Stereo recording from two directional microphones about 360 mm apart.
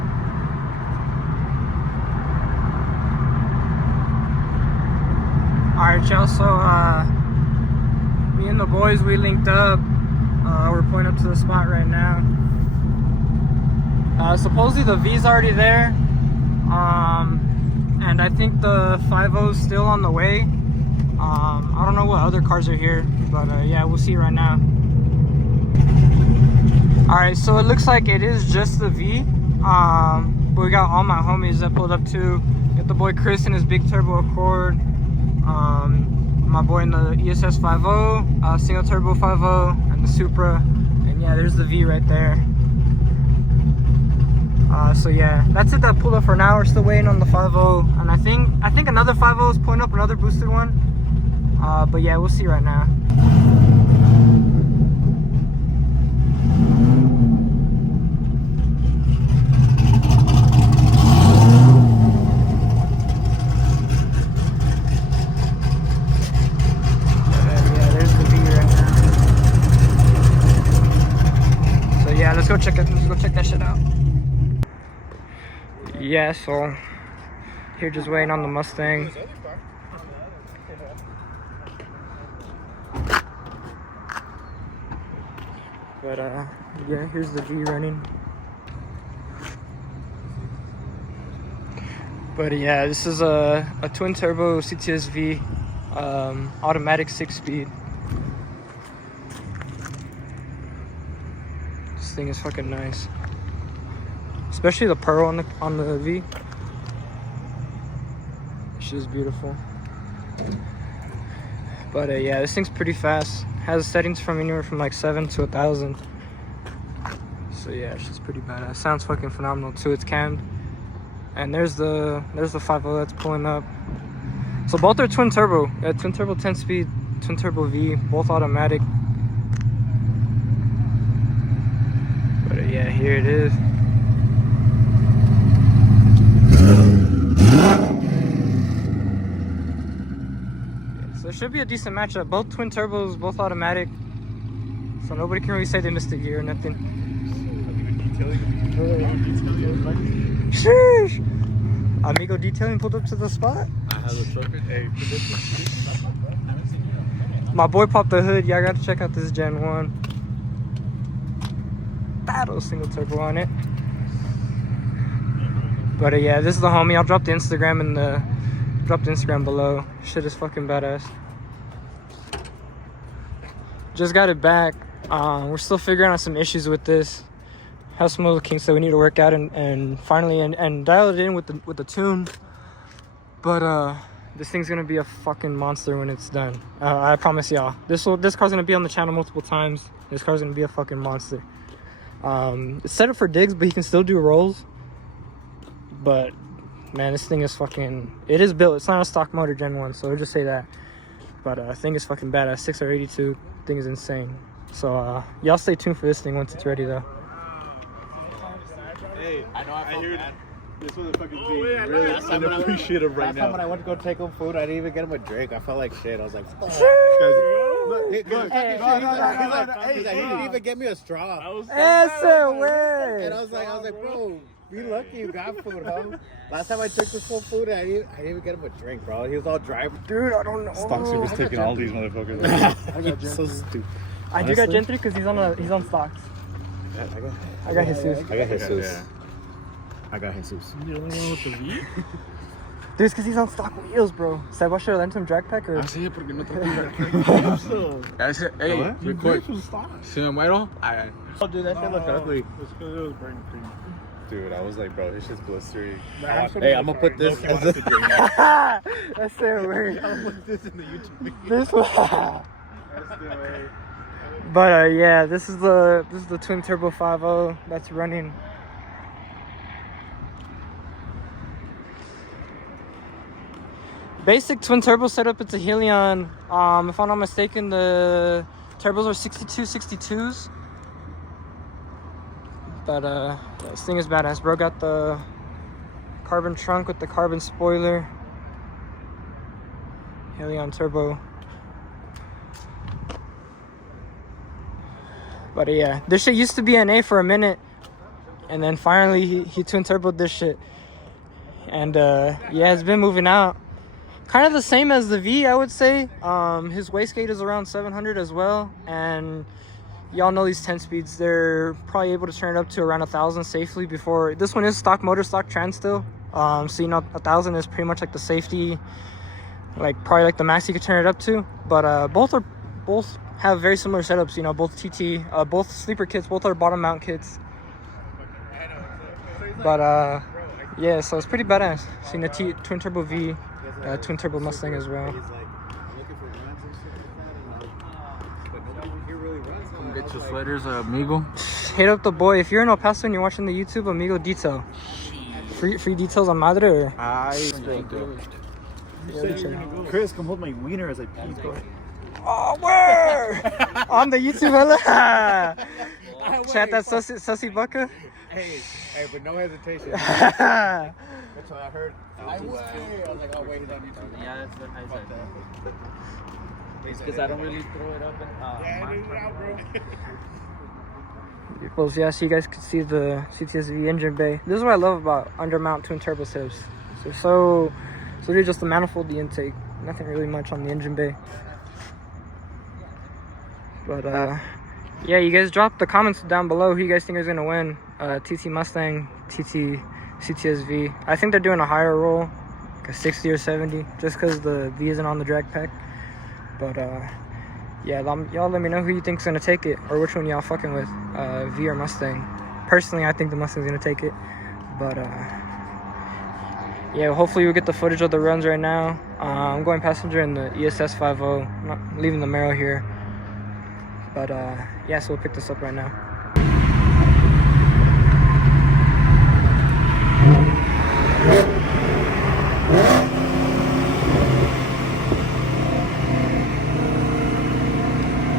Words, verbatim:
Alright, y'all, so uh, me and the boys, we linked up. Uh, we're pointing up to the spot right now. Uh, supposedly the V's already there. Um, and I think the five O's still on the way. Um, I don't know what other cars are here, but uh, yeah, we'll see right now. Alright, so it looks like it is just the V. Um, but we got all my homies that pulled up too. Got the boy Chris in his big turbo Accord. Um, my boy in the E S S five O, uh, single turbo five O, and the Supra. And yeah, there's the V right there. Uh, so yeah, that's it that pulled up for now. We're still waiting on the five O. And I think I think another five O is pointing up, another boosted one. Uh, but yeah, we'll see right now. Let's go check it. Let's go check that shit out. Yeah, so here just waiting on the Mustang. But uh, yeah, here's the V running. But yeah, this is a a twin turbo C T S V, um, automatic six speed. This thing is fucking nice, especially the pearl on the on the V. Shit is beautiful. But uh, yeah, this thing's pretty fast. Has settings from anywhere from like seven to a thousand. So yeah, it's just pretty badass. Sounds fucking phenomenal too. It's cammed, and there's the there's the five O that's pulling up. So both are twin turbo. Yeah, twin turbo ten speed, twin turbo V, both automatic. Yeah, here it is. Yeah, so it should be a decent matchup. Both twin turbos, both automatic. So nobody can really say they missed a gear or nothing. Sheesh! Amigo Detailing pulled up to the spot. I have a trophy. Hey, my boy popped the hood. Y'all got to check out this Gen one. Battle single turbo on it. But uh, yeah, this is the homie. I'll drop the Instagram in the drop the Instagram below. Shit is fucking badass. Just got it back. Uh, we're still figuring out some issues with this. Has some little kinks that we need to work out and, and finally and, and dial it in with the with the tune. But uh, this thing's gonna be a fucking monster when it's done. Uh, I promise y'all. This will this car's gonna be on the channel multiple times. This car's gonna be a fucking monster. Um, it's set up for digs, but he can still do rolls. But man, this thing is fucking. It is built. It's not a stock motor Gen one, so I'll just say that. But uh, thing is fucking badass. six R eighty-two. Thing is insane. So uh, y'all stay tuned for this thing once it's ready, though. Hey, I know I hear that. This was a fucking oh, thing. Yeah, really last time appreciate it right last now. Time when I went to go take him food, I didn't even get him a drink. I felt like shit. I was like, oh. Look, he, look, hey, no, no, no, no, no, no, he didn't even get me a straw. Ese way. And I was like, I was like, bro. Be lucky you got food, huh? Last time I took this whole food, I didn't, I didn't even get him a drink, bro. He was all dry. Dude, I don't know. Stockster was taking all these motherfuckers. I got so stupid. I do got Gentry because he's on a he's on stocks. Yeah, I got I got Jesus. I got Jesus. Yeah. I got Jesus. You don't know what to be? Dude, it's because he's on stock wheels, bro. So I should have lent him drag pack or. Ah, sí, porque no trajo drag pack. Hey, record. Si me muero, I. Oh, dude, that shit looks ugly. It's because it was burning cream. Dude, I was like, bro, this shit's blistery. Nah, hey, I'm gonna put this as a... That's so weird. I'm gonna put this in the YouTube video. This one. That's the way. But uh, yeah, this is the this is the twin turbo five oh that's running. Basic twin turbo setup. It's a Helion. Um, if I'm not mistaken, the turbos are sixty-two sixty-twos. But uh, yeah, this thing is badass, bro. Got the carbon trunk with the carbon spoiler. Helion turbo. But uh, yeah, this shit used to be N A for a minute, and then finally he, he twin turboed this shit. And uh, yeah, it's been moving out. Kind of the same as the V, I would say. Um, his wastegate is around seven hundred as well, and y'all know these ten speeds, they're probably able to turn it up to around a thousand safely before. This one is stock motor, stock trans still. Um, so you know, a thousand is pretty much like the safety, like probably like the max you could turn it up to. But uh, both are both have very similar setups. You know, both T T, uh, both sleeper kits, both are bottom mount kits. But uh, yeah, so it's pretty badass. Seeing the T twin turbo V, uh, twin turbo Mustang as well. Get your sweaters, uh, Amigo. Hit up the boy. If you're in El Paso and you're watching the YouTube, Amigo Detail. Free free details on Madre or? I Chris, come hold my wiener as I pee. Go ahead. Oh, where? On the YouTube, hella. Chat that sussy, sussy bucka. Hey, hey, but no hesitation. That's what I heard. I was like, I'll wait it on YouTube. Yeah, that's the high side. Because I don't really throw it up and uh yeah, well, yeah, so you guys can see the C T S V engine bay. This is what I love about undermount twin turbo setups. So so so they're just the manifold, the intake, nothing really much on the engine bay. But uh yeah, you guys drop the comments down below who you guys think is gonna win. Uh T T Mustang, T T C T S V. I think they're doing a higher roll, like a sixty or seventy, just because the V isn't on the drag pack. But uh yeah, y'all let me know who you think's gonna take it, or which one y'all fucking with, uh V or Mustang. Personally, I think the Mustang's gonna take it. But uh yeah, hopefully we'll get the footage of the runs right now. uh, I'm going passenger in the E S S five oh. I'm not leaving the Mero here. But uh yeah, so we'll pick this up right now.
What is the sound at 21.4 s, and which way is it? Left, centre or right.
A man's voice, centre.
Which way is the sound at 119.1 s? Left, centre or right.
Centre.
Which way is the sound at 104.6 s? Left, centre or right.
Centre.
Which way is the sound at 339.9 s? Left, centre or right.
Centre.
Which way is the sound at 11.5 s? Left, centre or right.
Centre.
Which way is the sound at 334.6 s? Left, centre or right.
Left.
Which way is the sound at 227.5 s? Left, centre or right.
Right.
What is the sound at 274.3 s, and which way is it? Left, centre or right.
Speech, centre.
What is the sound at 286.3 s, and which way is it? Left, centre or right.
Speech, centre.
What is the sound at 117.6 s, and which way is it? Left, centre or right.
Speech, centre.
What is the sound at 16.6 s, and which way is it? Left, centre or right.
Vehicle, centre.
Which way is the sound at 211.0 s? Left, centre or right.
Left.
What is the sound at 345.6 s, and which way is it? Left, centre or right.
Speech, centre.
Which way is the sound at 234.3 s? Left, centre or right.
Centre.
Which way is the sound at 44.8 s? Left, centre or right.
Centre.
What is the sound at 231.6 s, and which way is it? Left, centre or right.
Speech, right.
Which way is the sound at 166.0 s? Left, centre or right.
Centre.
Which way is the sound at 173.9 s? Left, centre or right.
Centre.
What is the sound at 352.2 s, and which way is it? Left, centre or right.
Speech, centre.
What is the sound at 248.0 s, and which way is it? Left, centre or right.
Speech, centre.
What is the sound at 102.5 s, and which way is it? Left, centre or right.
Speech, centre.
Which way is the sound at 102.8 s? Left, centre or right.
Left.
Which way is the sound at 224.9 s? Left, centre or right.
Centre.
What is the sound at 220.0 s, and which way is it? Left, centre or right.
Speech, right.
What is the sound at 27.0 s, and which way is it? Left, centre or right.
Speech, centre.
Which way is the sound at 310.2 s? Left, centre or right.
Centre.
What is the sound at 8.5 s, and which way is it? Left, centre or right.
Speech, centre.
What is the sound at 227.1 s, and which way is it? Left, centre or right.
Speech, centre.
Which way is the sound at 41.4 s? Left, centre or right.
Centre.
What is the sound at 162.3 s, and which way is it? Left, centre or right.
Vehicle, centre.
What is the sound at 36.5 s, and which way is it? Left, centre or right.
Speech, centre.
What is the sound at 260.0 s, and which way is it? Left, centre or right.
Speech, left.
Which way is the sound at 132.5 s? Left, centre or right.
Centre.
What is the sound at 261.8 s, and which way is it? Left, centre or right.
Speech, centre.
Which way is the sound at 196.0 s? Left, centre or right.
Centre.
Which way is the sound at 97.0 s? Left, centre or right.
Left.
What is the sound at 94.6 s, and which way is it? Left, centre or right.
Speech, left.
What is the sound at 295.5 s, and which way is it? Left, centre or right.
Speech, centre.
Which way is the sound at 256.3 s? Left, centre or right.
Right.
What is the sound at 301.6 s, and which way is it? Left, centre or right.
Speech, centre.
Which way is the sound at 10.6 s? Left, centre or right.
Right.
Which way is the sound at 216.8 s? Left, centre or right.
Centre.